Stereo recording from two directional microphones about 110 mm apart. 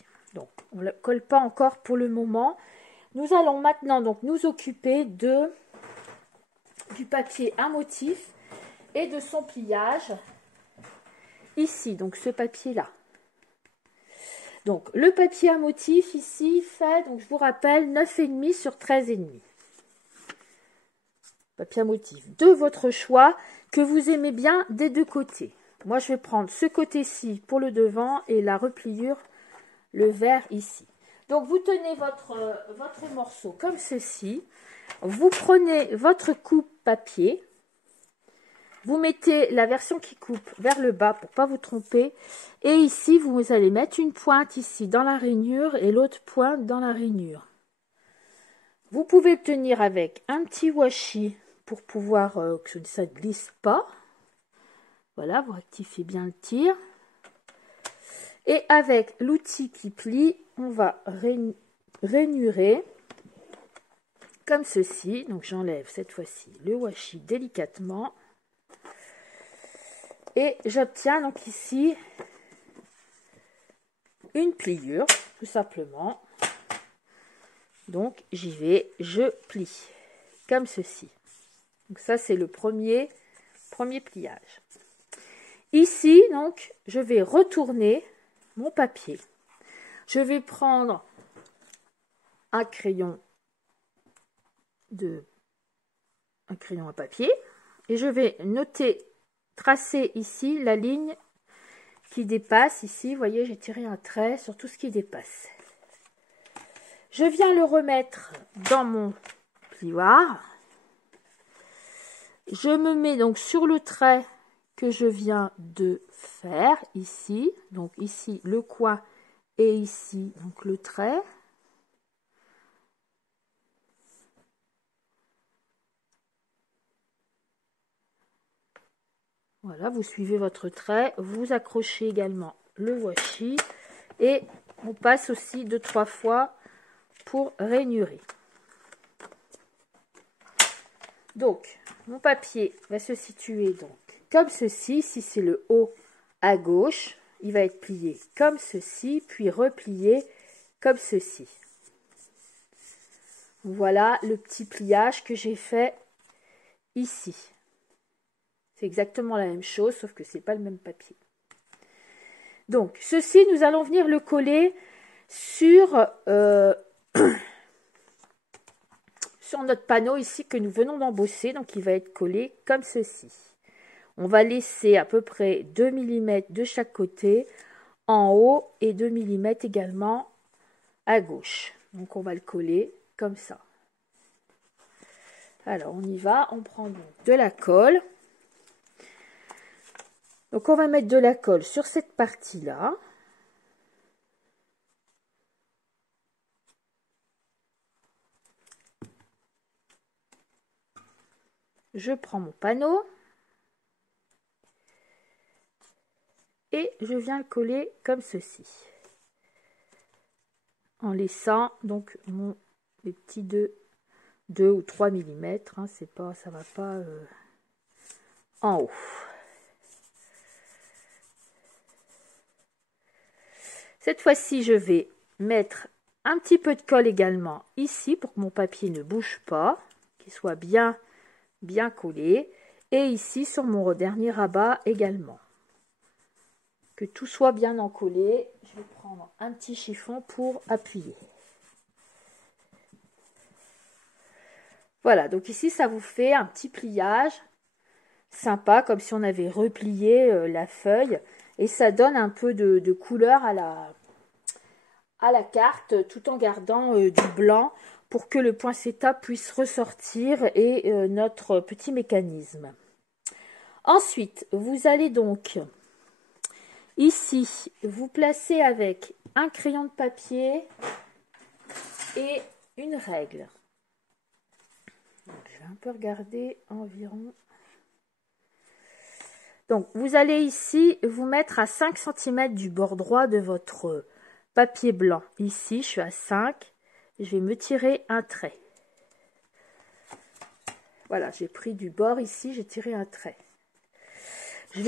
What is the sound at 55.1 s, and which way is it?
A woman's voice, 50° left (ahead or behind).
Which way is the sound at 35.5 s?
25° left (ahead or behind).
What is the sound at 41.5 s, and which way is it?
A woman's voice, 35° left (ahead or behind).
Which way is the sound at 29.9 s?
50° left (ahead or behind).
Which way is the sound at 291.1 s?
20° left (ahead or behind).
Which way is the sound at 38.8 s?
45° left (ahead or behind).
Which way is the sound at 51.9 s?
20° left (ahead or behind).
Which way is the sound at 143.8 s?
35° left (ahead or behind).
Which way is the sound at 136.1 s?
5° left (ahead or behind).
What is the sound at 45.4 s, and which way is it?
A woman's voice, 50° left (ahead or behind).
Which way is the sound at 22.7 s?
15° right (ahead or behind).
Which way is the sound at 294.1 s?
20° left (ahead or behind).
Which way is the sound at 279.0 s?
25° left (ahead or behind).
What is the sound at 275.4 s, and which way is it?
A woman's voice, 20° left (ahead or behind).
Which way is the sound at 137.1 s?
Centre (ahead or behind).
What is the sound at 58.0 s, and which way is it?
A woman's voice, 40° left (ahead or behind).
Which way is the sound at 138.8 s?
Centre (ahead or behind).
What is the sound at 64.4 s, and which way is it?
Speech, 20° left (ahead or behind).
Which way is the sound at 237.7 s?
85° left.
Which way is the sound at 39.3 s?
25° left (ahead or behind).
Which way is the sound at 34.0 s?
Centre (ahead or behind).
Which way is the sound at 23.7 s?
45° left (ahead or behind).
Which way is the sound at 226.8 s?
15° left (ahead or behind).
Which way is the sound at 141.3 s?
25° left (ahead or behind).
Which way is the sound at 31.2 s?
35° left (ahead or behind).